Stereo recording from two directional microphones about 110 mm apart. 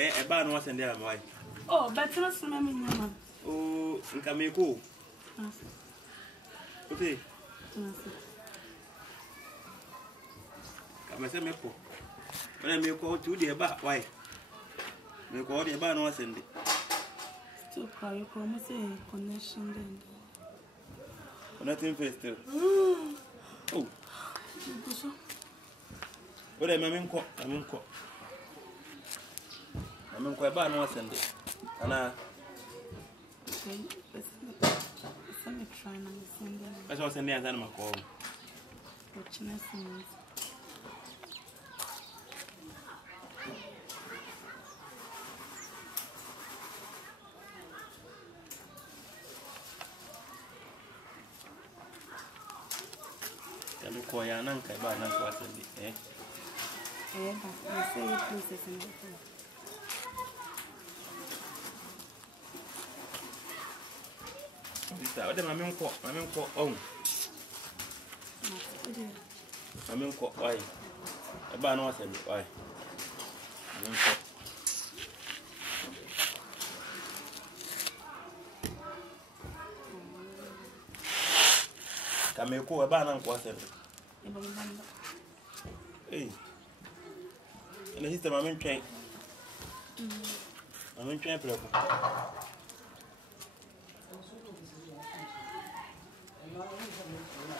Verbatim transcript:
E ba no wasende ya mwai. Oh, but no sima mi nyama. Oh, nkameko. Nasi. Ote. Nasi. Kama se meko. Wala meko tu de ba wai. Meko de ba no wasende. Stop pa yo ko mo se connection den. Nothing first. Oh. Wala mami nko, mami nko. Mami nko ba no wasende. Ana okay, let's let me try and send them. Let's also send them and call. Watching us. Can you call your nanka by nanka? Eh? Eh, I say it places in the phone. What the mammy call? Mammy call on. Mammy call why? A ban was and why? Come call a ban and quarter. Hey, and he's the mammy train. Mammy train.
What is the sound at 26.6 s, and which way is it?
Speech, 10° right (ahead or behind).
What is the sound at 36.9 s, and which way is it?
Speech, 10° right (ahead or behind).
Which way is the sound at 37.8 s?
25° right (ahead or behind).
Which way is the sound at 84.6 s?
Centre (ahead or behind).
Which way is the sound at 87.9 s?
5° right (ahead or behind).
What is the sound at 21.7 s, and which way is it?
Speech, 15° right (ahead or behind).